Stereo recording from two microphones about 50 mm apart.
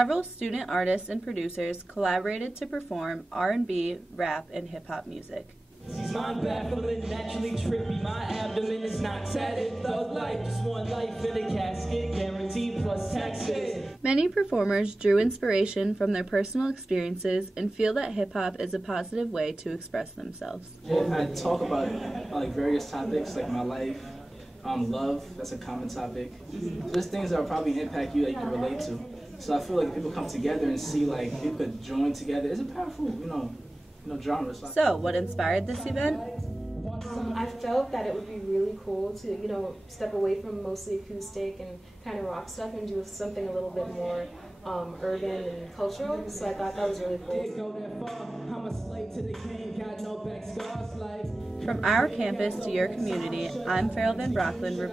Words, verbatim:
Several student artists and producers collaborated to perform R and B, rap, and hip-hop music. She's mind baffling, naturally trippy, my abdomen is not tatted, thug life, just one life in a casket, guaranteed plus taxes. Many performers drew inspiration from their personal experiences and feel that hip-hop is a positive way to express themselves. I talk about like various topics, like my life, um, love, that's a common topic. Just things that will probably impact you that you can relate to. So I feel like if people come together and see like people could join together, it's a powerful, you know, you know, genre. So what inspired this event? Um, I felt that it would be really cool to, you know, step away from mostly acoustic and kind of rock stuff and do something a little bit more um, urban and cultural. So I thought that was really cool. From our campus to your community, I'm Farrell Van Brocklin.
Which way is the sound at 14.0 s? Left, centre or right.
Centre.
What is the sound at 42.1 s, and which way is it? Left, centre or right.
A woman's voice, centre.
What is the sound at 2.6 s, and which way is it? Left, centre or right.
Music, centre.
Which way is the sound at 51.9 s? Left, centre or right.
Centre.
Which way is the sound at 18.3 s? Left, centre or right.
Centre.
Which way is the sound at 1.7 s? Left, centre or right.
Centre.